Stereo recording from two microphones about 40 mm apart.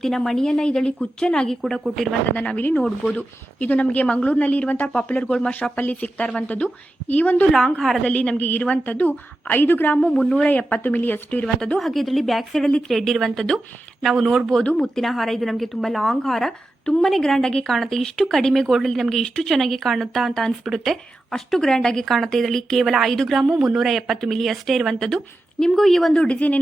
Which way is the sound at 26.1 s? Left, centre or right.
Left.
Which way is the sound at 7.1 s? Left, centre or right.
Left.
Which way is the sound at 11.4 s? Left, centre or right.
Centre.